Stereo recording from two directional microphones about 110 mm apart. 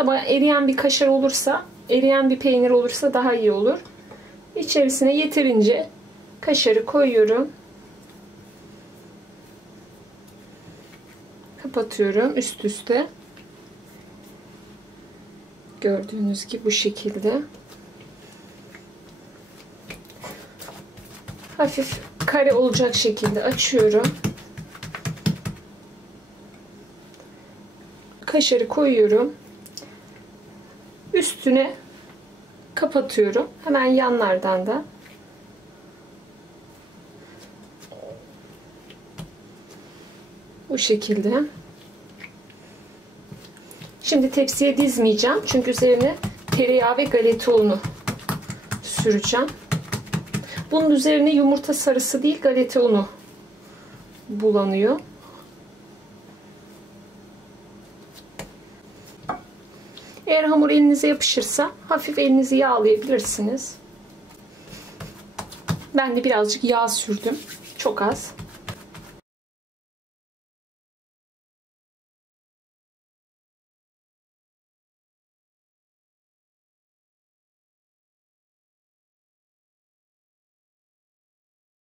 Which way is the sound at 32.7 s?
40° right (ahead or behind).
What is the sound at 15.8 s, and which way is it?
Speech, 45° right (ahead or behind).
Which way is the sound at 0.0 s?
35° right (ahead or behind).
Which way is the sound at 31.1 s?
30° right (ahead or behind).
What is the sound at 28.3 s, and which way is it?
Speech, 40° right (ahead or behind).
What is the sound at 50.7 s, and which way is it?
Speech, 35° right (ahead or behind).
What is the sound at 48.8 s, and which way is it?
Speech, 30° right (ahead or behind).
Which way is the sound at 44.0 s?
30° right (ahead or behind).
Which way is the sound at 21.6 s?
30° right (ahead or behind).